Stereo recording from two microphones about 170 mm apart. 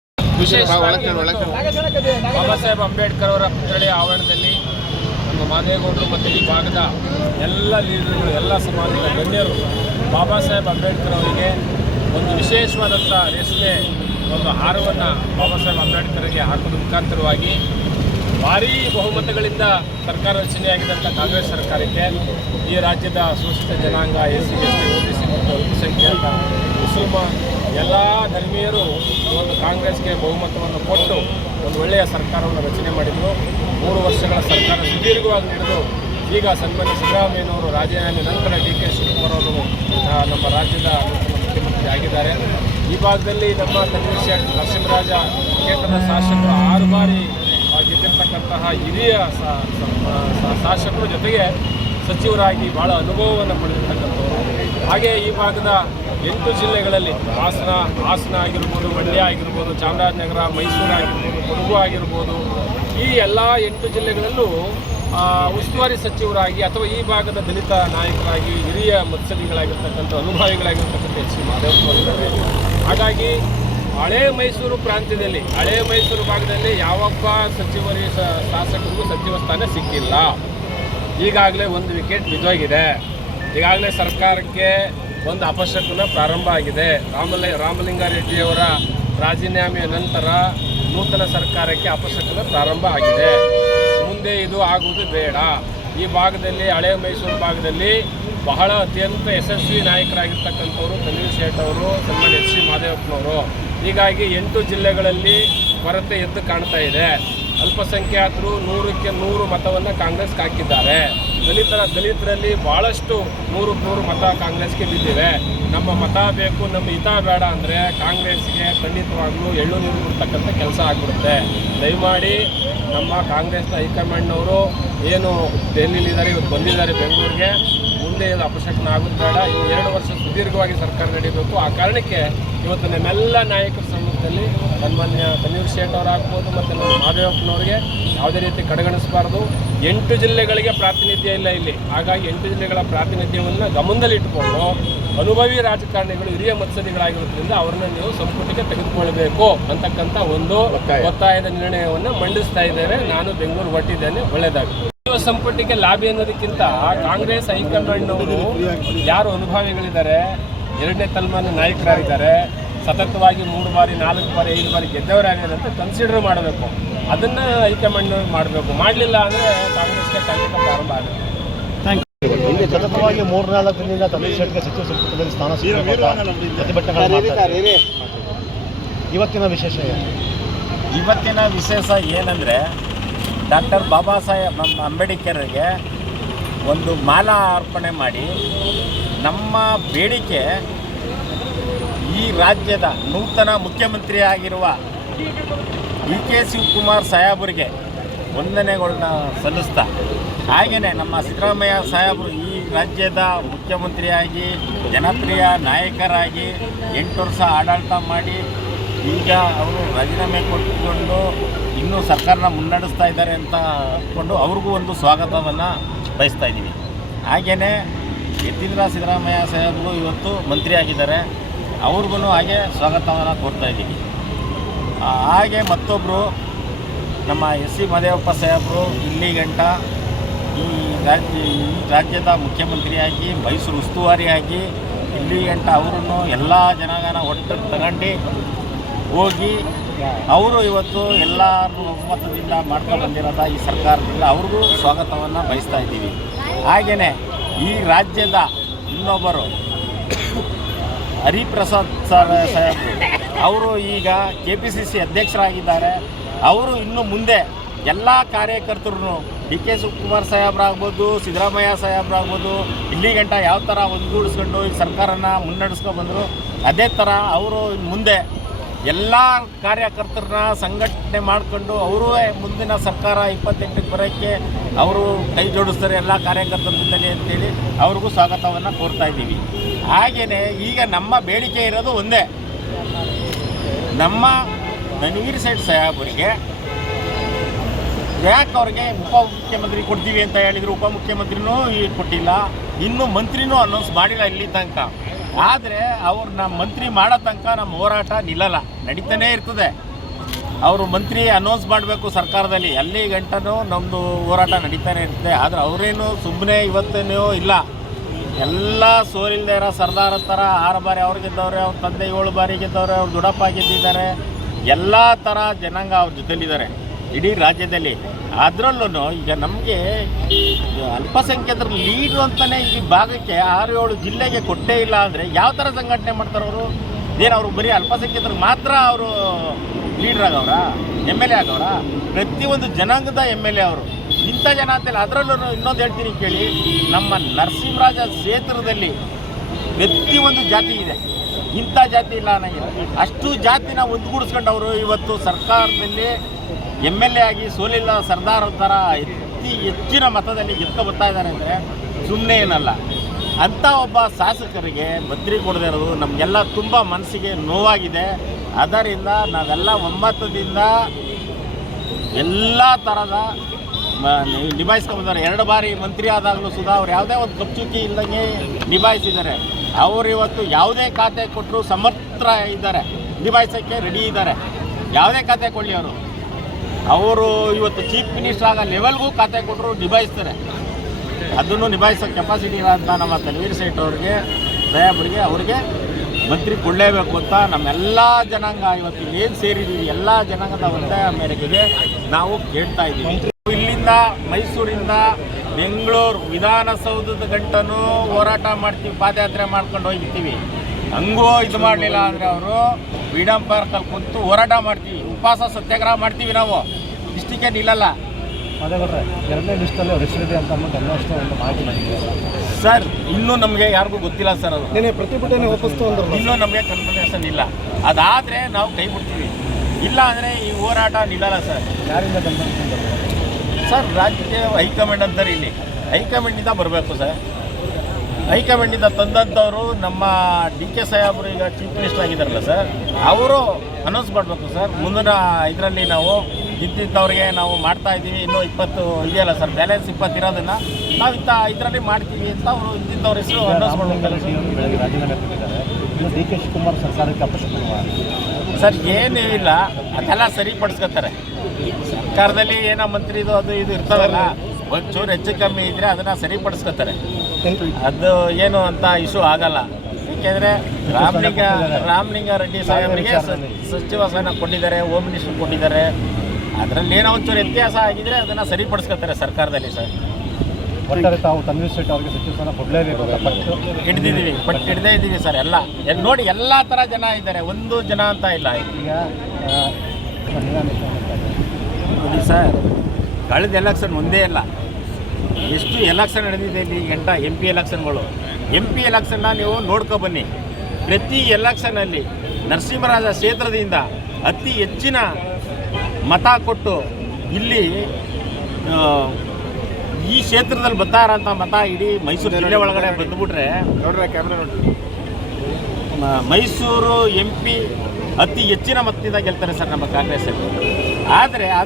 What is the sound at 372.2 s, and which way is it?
A man's voice, 30° right (ahead or behind).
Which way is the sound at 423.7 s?
25° right (ahead or behind).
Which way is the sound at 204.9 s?
30° right (ahead or behind).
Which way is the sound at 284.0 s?
25° right (ahead or behind).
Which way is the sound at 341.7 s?
30° right (ahead or behind).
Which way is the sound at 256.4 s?
30° right (ahead or behind).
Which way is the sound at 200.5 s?
30° right (ahead or behind).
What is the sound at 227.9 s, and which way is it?
Speech, 25° right (ahead or behind).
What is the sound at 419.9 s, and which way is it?
Speech, 25° right (ahead or behind).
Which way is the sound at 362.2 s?
25° right (ahead or behind).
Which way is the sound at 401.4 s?
30° right (ahead or behind).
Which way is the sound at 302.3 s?
25° right (ahead or behind).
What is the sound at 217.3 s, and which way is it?
Speech, 30° right (ahead or behind).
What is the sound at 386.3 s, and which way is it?
A man's voice, 30° right (ahead or behind).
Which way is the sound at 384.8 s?
30° right (ahead or behind).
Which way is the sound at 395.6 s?
30° right (ahead or behind).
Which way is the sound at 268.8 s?
25° right (ahead or behind).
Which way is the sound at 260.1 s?
30° right (ahead or behind).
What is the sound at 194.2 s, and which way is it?
Speech, 35° right (ahead or behind).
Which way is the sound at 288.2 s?
30° right (ahead or behind).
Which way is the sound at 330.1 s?
30° right (ahead or behind).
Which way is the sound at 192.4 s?
25° right (ahead or behind).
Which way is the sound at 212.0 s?
30° right (ahead or behind).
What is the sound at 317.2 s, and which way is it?
Speech, 30° right (ahead or behind).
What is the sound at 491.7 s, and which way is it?
Speech, 20° right (ahead or behind).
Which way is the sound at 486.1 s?
20° right (ahead or behind).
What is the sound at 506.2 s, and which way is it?
Speech, 30° right (ahead or behind).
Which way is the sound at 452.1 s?
20° right (ahead or behind).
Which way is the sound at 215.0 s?
30° right (ahead or behind).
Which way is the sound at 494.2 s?
20° right (ahead or behind).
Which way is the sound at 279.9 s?
30° right (ahead or behind).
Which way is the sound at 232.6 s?
30° right (ahead or behind).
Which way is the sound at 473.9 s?
20° right (ahead or behind).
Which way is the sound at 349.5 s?
25° right (ahead or behind).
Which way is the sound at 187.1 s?
25° right (ahead or behind).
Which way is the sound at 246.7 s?
25° right (ahead or behind).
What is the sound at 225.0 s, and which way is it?
Speech, 25° right (ahead or behind).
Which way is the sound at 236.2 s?
30° right (ahead or behind).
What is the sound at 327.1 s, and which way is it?
Speech, 30° right (ahead or behind).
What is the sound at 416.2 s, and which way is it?
Speech, 20° right (ahead or behind).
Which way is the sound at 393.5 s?
25° right (ahead or behind).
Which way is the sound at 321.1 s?
30° right (ahead or behind).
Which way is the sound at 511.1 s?
25° right (ahead or behind).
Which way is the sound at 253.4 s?
25° right (ahead or behind).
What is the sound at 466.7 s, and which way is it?
A man's voice, 25° right (ahead or behind).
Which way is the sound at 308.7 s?
30° right (ahead or behind).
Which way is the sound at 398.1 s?
30° right (ahead or behind).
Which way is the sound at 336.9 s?
30° right (ahead or behind).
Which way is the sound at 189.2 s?
25° right (ahead or behind).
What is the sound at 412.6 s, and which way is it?
Speech, 20° right (ahead or behind).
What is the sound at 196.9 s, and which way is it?
Speech, 30° right (ahead or behind).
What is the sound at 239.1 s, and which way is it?
Speech, 30° right (ahead or behind).